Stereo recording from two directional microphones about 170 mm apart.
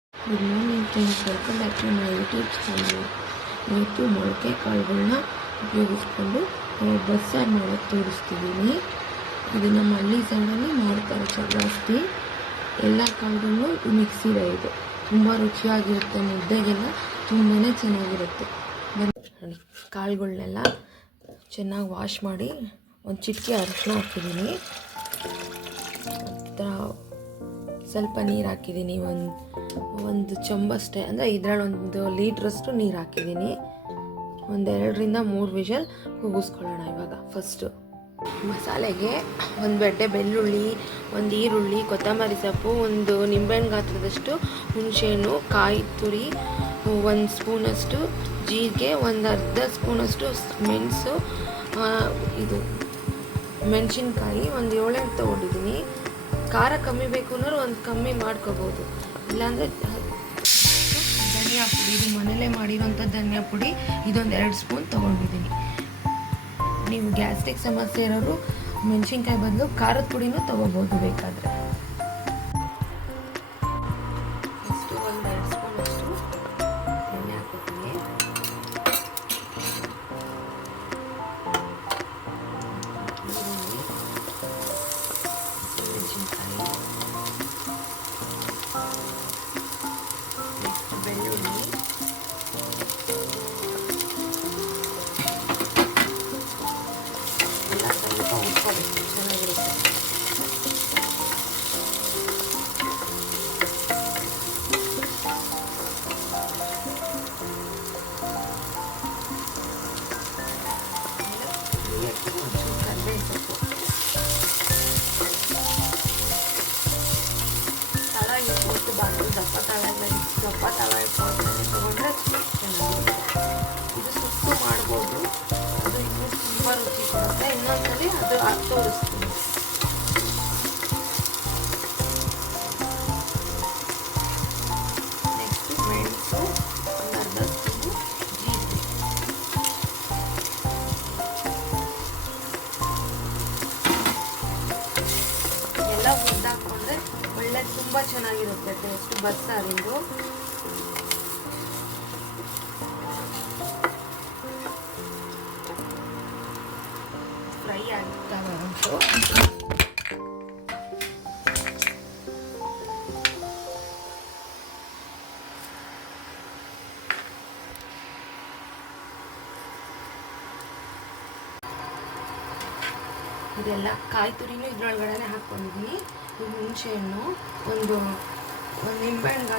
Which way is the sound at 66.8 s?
5° left (ahead or behind).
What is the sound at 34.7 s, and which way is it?
Speech, 5° right (ahead or behind).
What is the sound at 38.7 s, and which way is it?
A woman's voice, 20° left (ahead or behind).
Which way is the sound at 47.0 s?
10° left (ahead or behind).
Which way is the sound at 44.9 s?
10° left (ahead or behind).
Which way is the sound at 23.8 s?
Centre (ahead or behind).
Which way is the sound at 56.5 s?
Centre (ahead or behind).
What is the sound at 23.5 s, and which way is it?
Speech, 15° right (ahead or behind).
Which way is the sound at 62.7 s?
15° left (ahead or behind).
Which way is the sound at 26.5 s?
5° right (ahead or behind).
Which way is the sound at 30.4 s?
30° right (ahead or behind).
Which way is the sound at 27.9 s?
20° right (ahead or behind).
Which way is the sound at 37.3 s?
5° right (ahead or behind).